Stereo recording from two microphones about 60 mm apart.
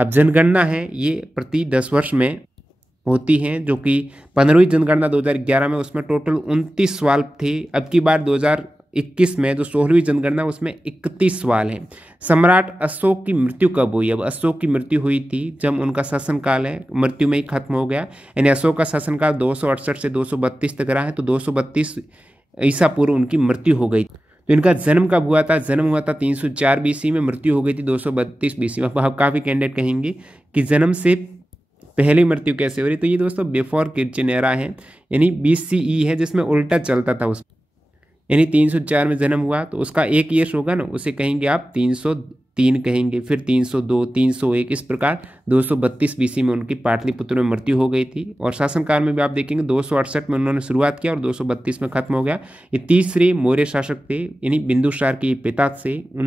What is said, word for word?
अब जनगणना है ये प्रति दस वर्ष में होती हैं, जो कि पंद्रहवीं जनगणना दो हज़ार ग्यारह में उसमें टोटल उनतीस सवाल थे। अब की बार दो हज़ार इक्कीस में जो सोलहवीं जनगणना उसमें इकतीस सवाल हैं। सम्राट अशोक की मृत्यु कब हुई? अब अशोक की मृत्यु हुई थी जब उनका शासनकाल है मृत्यु में ही खत्म हो गया, यानी अशोक का शासनकाल दो सौ अड़सठ से दो सौ बत्तीस तक रहा है, तो दो सौ बत्तीस ईसा पूर्व उनकी मृत्यु हो गई। तो इनका जन्म कब हुआ था? जन्म हुआ था तीन सौ चार बीसी में, मृत्यु हो गई थी दो सौ बत्तीस बीसी में। अब काफ़ी कैंडिडेट कहेंगे कि जन्म से पहली मृत्यु कैसे हो रही, तो ये दोस्तों बिफोर किर्चन एरा है, यानी बीसीई है जिसमें उल्टा चलता था उस, यानी तीन सौ चार में जन्म हुआ तो उसका एक ईयर्स होगा ना, उसे कहेंगे आप तीन सौ तीन कहेंगे, फिर तीन सौ दो, तीन सौ एक, इस प्रकार दो सौ बत्तीस बीसी में उनकी पाटलिपुत्र में मृत्यु हो गई थी। और शासनकाल में भी आप देखेंगे दो सौ अड़सठ में उन्होंने शुरुआत किया और दो सौ बत्तीस में खत्म हो गया। ये तीसरे मौर्य शासक थे, यानी बिंदुसार के पिता से।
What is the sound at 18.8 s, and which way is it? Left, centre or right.
Speech, right.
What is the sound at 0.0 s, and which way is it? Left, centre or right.
Speech, right.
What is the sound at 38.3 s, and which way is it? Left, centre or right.
Speech, right.